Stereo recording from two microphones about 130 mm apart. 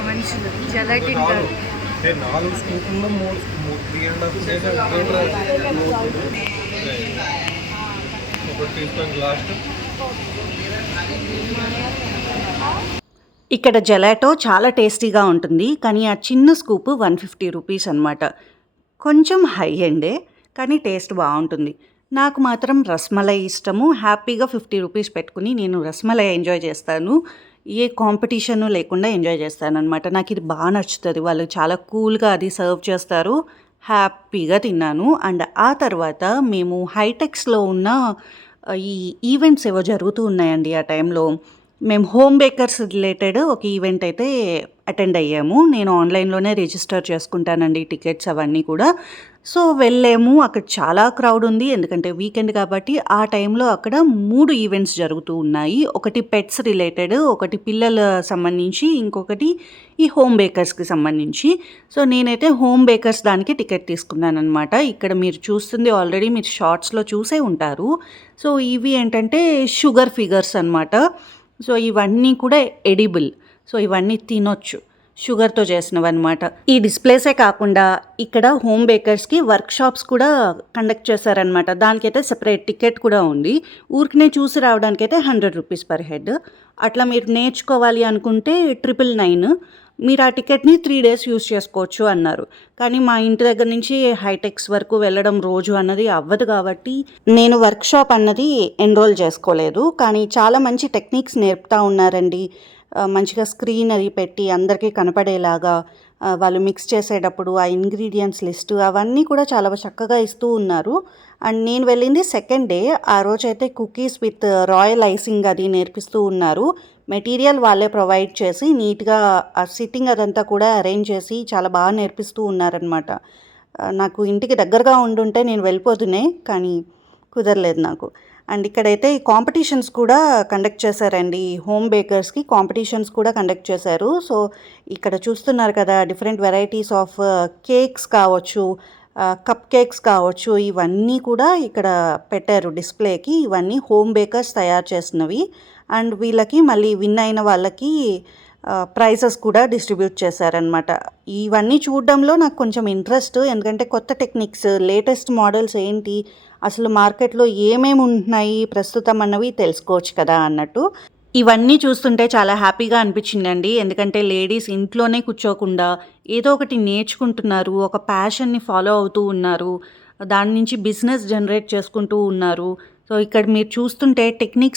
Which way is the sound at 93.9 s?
30° left (ahead or behind).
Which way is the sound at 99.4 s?
30° left (ahead or behind).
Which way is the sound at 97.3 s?
55° left (ahead or behind).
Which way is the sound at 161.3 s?
5° left (ahead or behind).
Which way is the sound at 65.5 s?
5° left (ahead or behind).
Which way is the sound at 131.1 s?
15° left (ahead or behind).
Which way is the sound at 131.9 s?
35° left (ahead or behind).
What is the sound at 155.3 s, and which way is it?
Speech, 35° left (ahead or behind).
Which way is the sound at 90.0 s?
20° left (ahead or behind).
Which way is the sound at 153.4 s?
25° left (ahead or behind).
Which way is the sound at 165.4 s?
15° left (ahead or behind).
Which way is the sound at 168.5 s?
10° left (ahead or behind).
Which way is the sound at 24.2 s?
Centre (ahead or behind).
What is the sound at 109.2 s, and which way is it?
A woman's voice, 40° left (ahead or behind).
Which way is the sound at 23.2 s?
25° right (ahead or behind).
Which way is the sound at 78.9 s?
5° left (ahead or behind).